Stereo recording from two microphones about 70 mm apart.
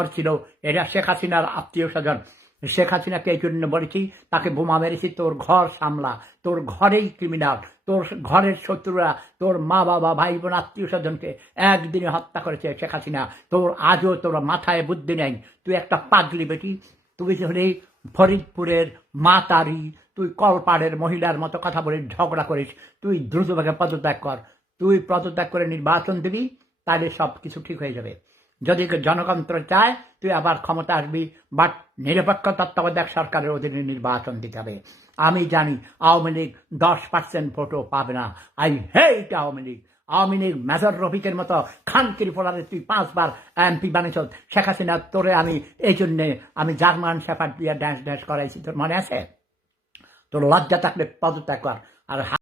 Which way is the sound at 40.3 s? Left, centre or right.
Right.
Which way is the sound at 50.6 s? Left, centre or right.
Right.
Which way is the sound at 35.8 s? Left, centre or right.
Right.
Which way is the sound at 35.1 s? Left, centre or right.
Right.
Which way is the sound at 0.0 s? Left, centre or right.
Right.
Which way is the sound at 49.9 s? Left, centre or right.
Right.